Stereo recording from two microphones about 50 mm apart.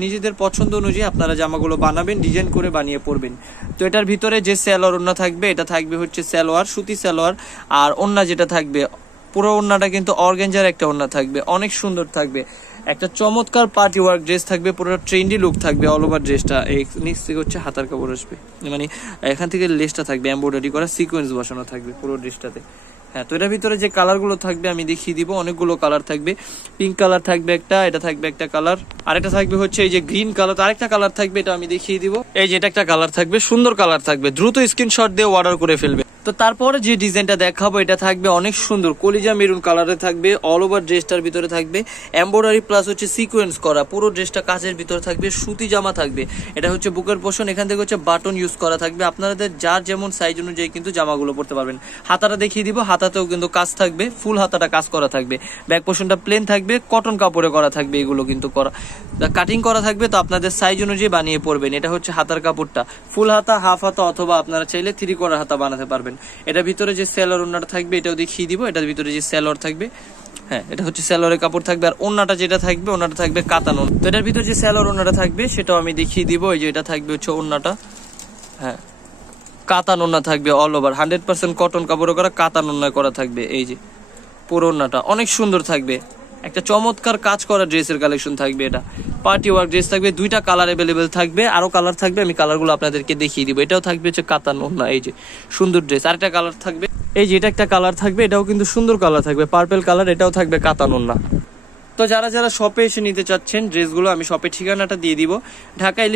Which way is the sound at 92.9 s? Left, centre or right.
Centre.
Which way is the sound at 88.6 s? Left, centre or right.
Left.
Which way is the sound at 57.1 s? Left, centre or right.
Left.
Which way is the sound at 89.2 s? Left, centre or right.
Left.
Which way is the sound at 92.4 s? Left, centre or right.
Left.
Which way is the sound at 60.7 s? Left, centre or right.
Left.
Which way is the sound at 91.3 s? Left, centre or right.
Left.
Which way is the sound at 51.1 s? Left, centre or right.
Left.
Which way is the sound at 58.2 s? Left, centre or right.
Left.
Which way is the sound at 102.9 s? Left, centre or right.
Left.